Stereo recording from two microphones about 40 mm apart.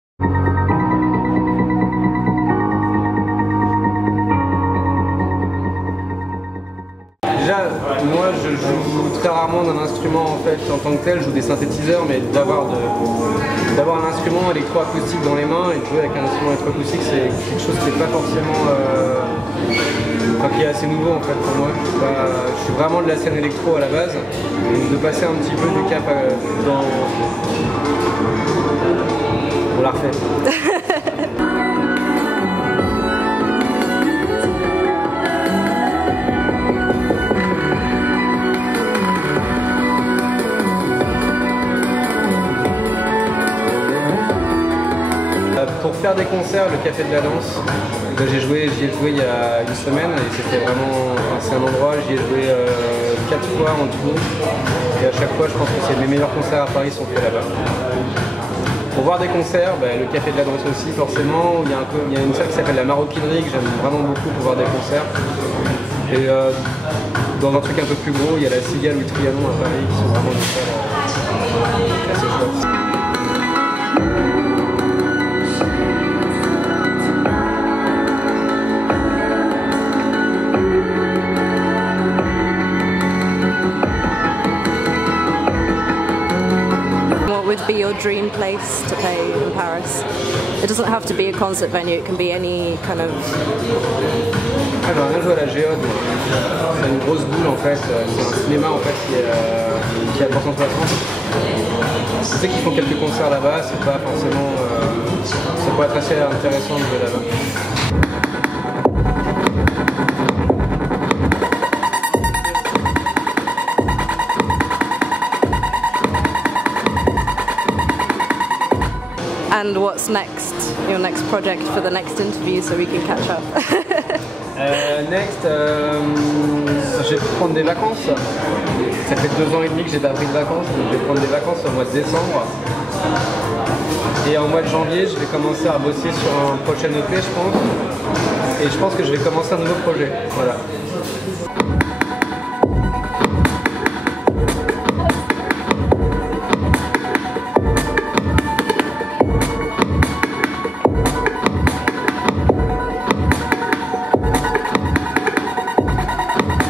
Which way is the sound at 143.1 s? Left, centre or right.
Right.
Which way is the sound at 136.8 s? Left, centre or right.
Centre.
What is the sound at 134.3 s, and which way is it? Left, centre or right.
Speech, centre.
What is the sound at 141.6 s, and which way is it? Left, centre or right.
Music, right.